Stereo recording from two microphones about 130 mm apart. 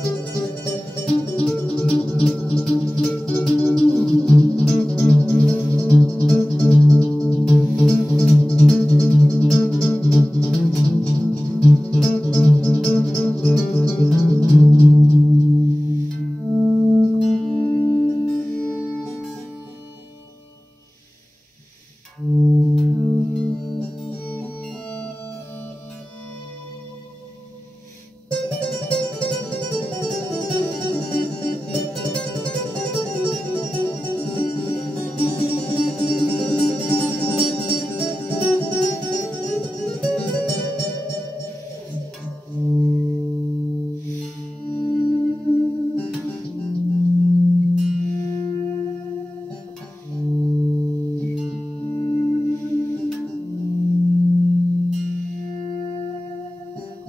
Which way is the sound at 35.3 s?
35° left (ahead or behind).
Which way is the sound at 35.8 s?
5° left (ahead or behind).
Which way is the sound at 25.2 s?
20° left (ahead or behind).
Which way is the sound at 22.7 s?
5° left (ahead or behind).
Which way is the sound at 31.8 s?
5° left (ahead or behind).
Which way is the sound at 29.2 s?
5° left (ahead or behind).